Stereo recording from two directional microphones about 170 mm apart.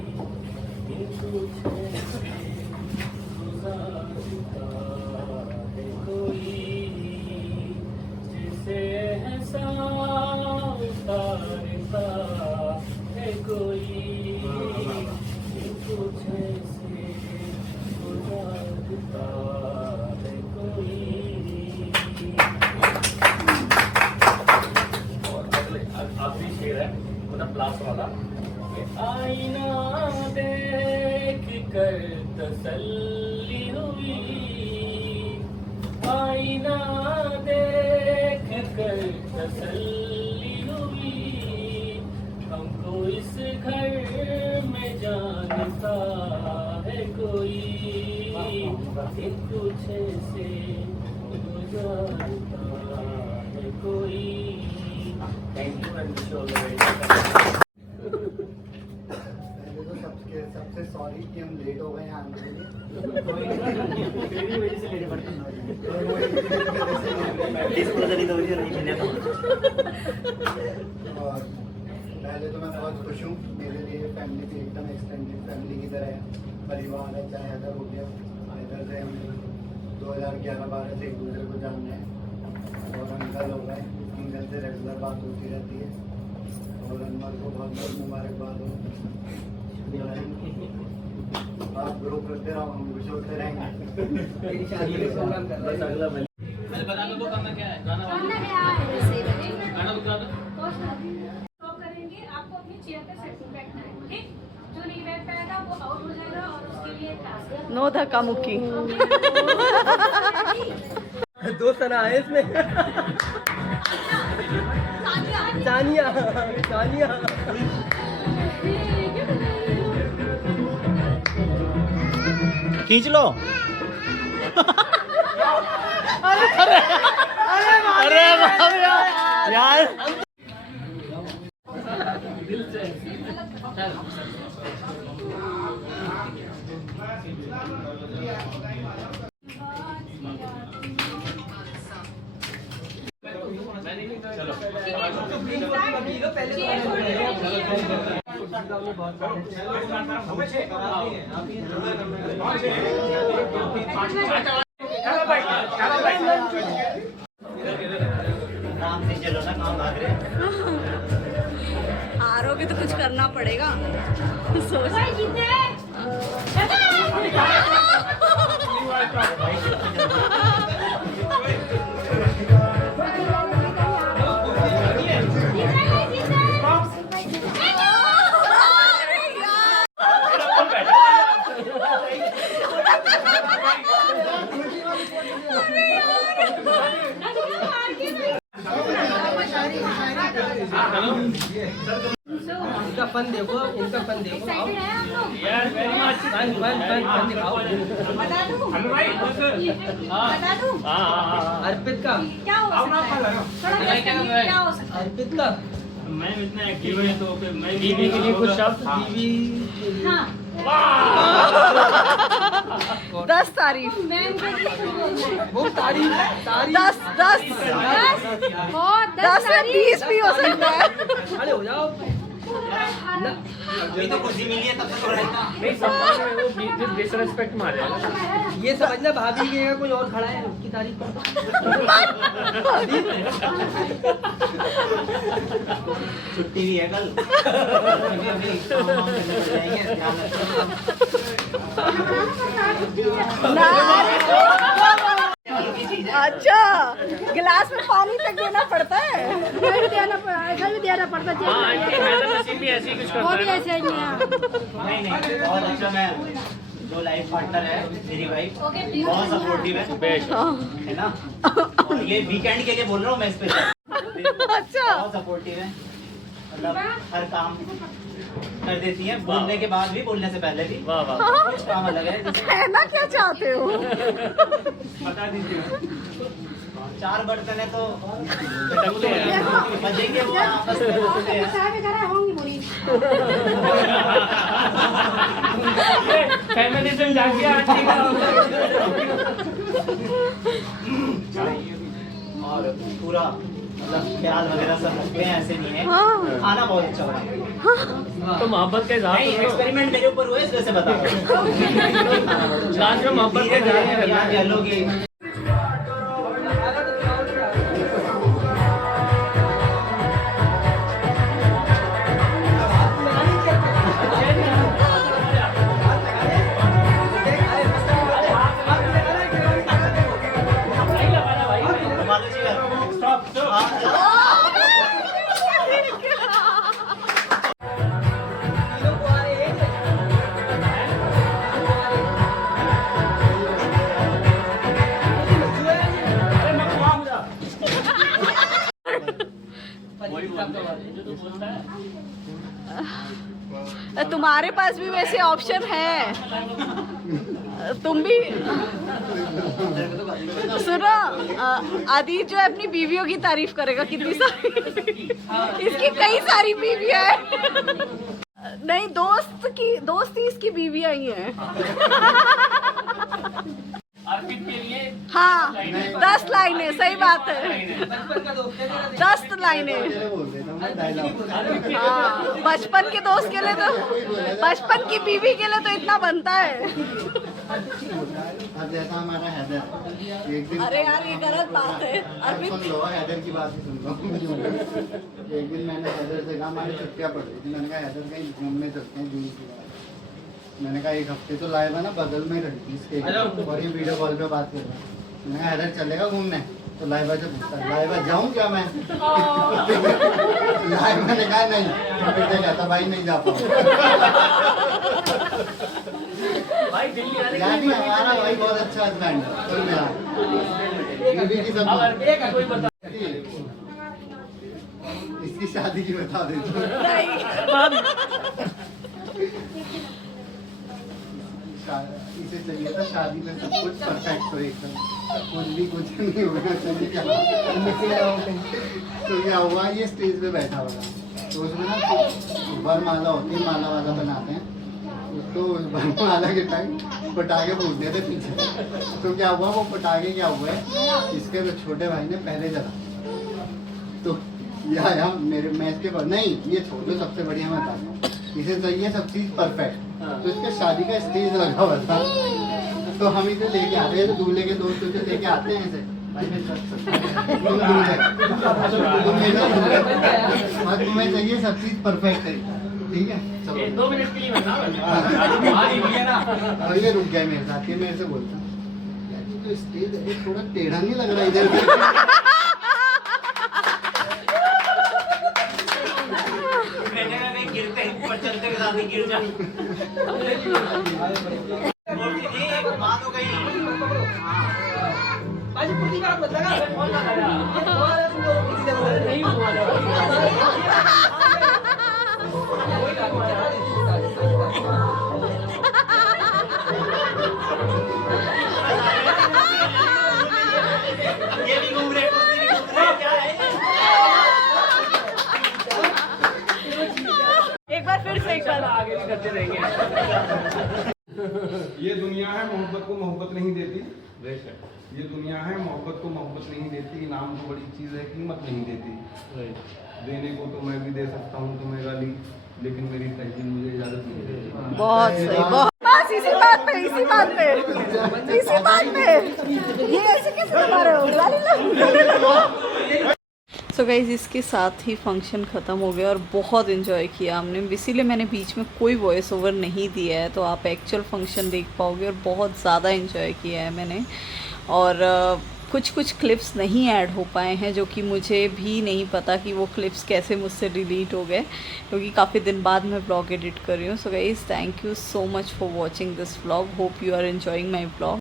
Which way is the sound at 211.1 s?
Centre (ahead or behind).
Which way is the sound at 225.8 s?
Centre (ahead or behind).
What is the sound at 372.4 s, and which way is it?
A woman's voice, centre (ahead or behind).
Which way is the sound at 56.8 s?
15° right (ahead or behind).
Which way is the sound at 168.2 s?
65° left (ahead or behind).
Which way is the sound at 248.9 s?
5° right (ahead or behind).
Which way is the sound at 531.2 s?
15° right (ahead or behind).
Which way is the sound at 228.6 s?
5° right (ahead or behind).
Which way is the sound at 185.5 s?
45° left (ahead or behind).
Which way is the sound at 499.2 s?
55° left (ahead or behind).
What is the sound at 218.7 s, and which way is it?
A woman's voice, 5° left (ahead or behind).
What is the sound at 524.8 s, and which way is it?
Speech, centre (ahead or behind).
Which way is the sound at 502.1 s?
50° left (ahead or behind).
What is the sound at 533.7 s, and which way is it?
Speech, centre (ahead or behind).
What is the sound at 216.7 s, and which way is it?
A woman's voice, centre (ahead or behind).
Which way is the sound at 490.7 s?
50° left (ahead or behind).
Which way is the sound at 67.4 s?
15° right (ahead or behind).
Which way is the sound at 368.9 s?
Centre (ahead or behind).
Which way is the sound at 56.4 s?
Centre (ahead or behind).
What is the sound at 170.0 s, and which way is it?
Music, 65° left (ahead or behind).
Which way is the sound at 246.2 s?
5° right (ahead or behind).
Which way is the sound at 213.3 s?
10° right (ahead or behind).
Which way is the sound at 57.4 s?
Centre (ahead or behind).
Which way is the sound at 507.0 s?
45° left (ahead or behind).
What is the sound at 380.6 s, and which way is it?
A woman's voice, 35° left (ahead or behind).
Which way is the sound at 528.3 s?
15° right (ahead or behind).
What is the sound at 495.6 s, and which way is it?
Snicker, 50° left (ahead or behind).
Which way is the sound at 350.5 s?
Centre (ahead or behind).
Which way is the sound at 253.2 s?
Centre (ahead or behind).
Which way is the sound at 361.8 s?
10° left (ahead or behind).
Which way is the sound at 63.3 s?
15° right (ahead or behind).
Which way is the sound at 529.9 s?
30° right (ahead or behind).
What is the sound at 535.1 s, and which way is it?
Speech, centre (ahead or behind).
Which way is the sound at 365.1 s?
Centre (ahead or behind).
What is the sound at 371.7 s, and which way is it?
A woman's voice, centre (ahead or behind).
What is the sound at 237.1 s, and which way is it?
Speech, 5° right (ahead or behind).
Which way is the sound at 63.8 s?
Centre (ahead or behind).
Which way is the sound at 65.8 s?
20° left (ahead or behind).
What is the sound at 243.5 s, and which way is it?
Speech, 5° right (ahead or behind).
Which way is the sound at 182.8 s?
50° left (ahead or behind).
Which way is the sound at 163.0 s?
60° left (ahead or behind).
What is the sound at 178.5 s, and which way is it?
Chatter, 60° left (ahead or behind).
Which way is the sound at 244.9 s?
Centre (ahead or behind).